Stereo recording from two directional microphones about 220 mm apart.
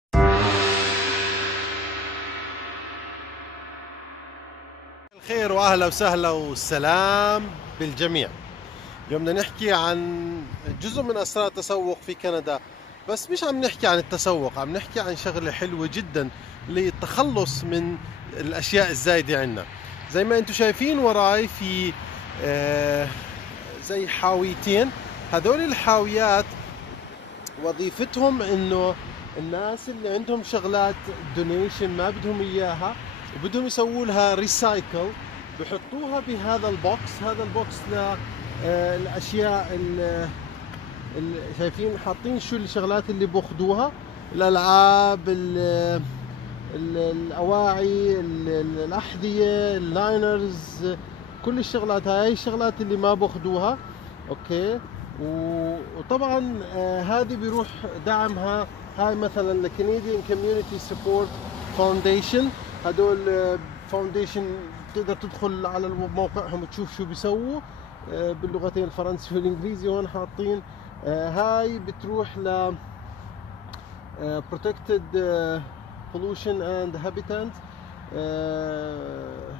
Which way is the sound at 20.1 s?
5° left (ahead or behind).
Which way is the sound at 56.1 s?
25° left (ahead or behind).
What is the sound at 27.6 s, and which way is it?
Speech, 20° left (ahead or behind).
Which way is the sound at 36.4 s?
30° left (ahead or behind).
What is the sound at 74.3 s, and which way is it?
Speech, 20° left (ahead or behind).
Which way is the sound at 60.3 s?
25° left (ahead or behind).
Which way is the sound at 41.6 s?
30° left (ahead or behind).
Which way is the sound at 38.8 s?
30° left (ahead or behind).